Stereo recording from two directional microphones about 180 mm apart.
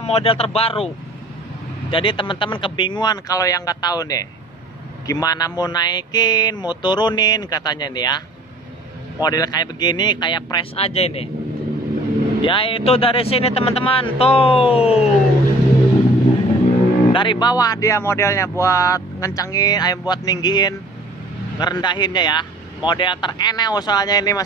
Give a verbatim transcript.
model terbaru. Jadi teman-teman kebingungan kalau yang nggak tahu nih, gimana mau naikin, mau turunin katanya nih ya. Model kayak begini, kayak press aja ini. Yaitu dari sini teman-teman, tuh. Dari bawah dia modelnya buat ngencengin, ayam buat ninggiin, ngerendahinnya ya. Model terenak soalnya ini mas.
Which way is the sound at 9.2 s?
20° left (ahead or behind).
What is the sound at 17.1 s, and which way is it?
Speech, 25° left (ahead or behind).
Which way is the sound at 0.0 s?
35° left (ahead or behind).